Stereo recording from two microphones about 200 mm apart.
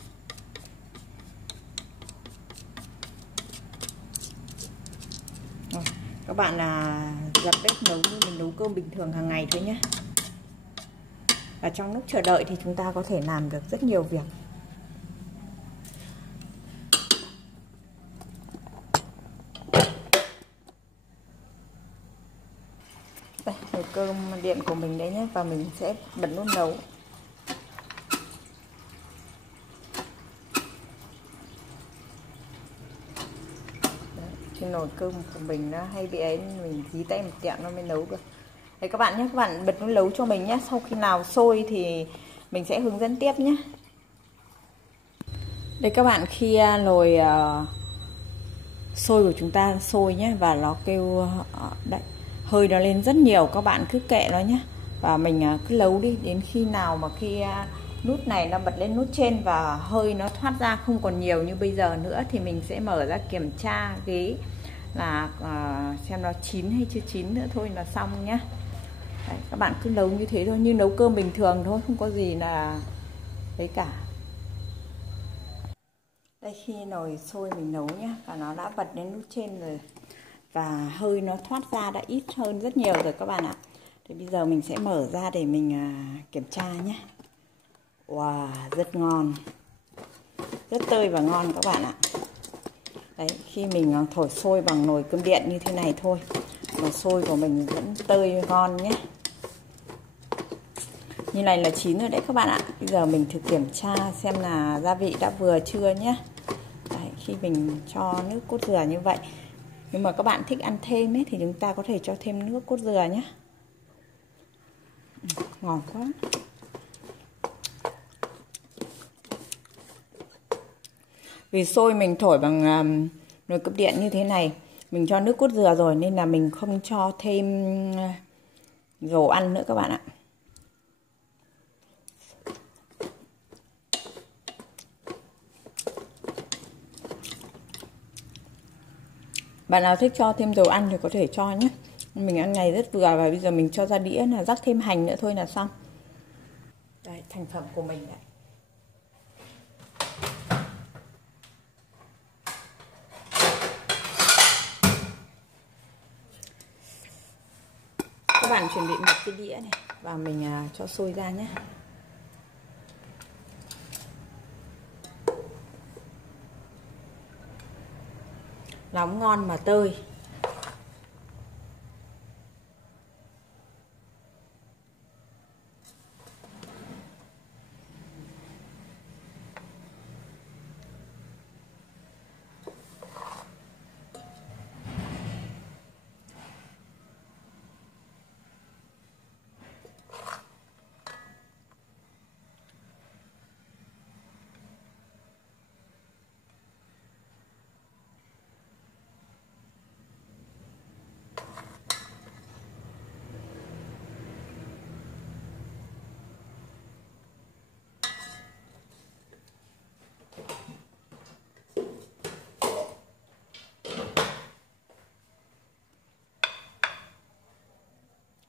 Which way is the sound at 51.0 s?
10° left (ahead or behind).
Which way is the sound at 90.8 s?
35° left (ahead or behind).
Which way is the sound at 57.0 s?
Centre (ahead or behind).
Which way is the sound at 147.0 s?
35° right (ahead or behind).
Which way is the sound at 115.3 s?
30° left (ahead or behind).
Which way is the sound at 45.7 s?
25° left (ahead or behind).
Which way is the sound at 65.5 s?
5° left (ahead or behind).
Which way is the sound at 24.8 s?
5° left (ahead or behind).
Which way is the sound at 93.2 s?
30° left (ahead or behind).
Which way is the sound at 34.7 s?
15° left (ahead or behind).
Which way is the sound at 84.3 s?
30° left (ahead or behind).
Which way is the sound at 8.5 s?
35° right (ahead or behind).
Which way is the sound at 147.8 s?
45° right (ahead or behind).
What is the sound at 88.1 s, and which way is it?
Speech, 30° left (ahead or behind).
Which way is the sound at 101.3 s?
30° left (ahead or behind).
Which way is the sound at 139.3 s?
30° left (ahead or behind).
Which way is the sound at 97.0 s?
25° left (ahead or behind).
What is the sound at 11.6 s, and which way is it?
Speech, 30° right (ahead or behind).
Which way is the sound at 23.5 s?
5° left (ahead or behind).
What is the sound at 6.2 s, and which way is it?
Speech, 30° right (ahead or behind).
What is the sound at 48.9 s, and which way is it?
A woman's voice, 35° left (ahead or behind).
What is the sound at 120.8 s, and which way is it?
Speech, 30° left (ahead or behind).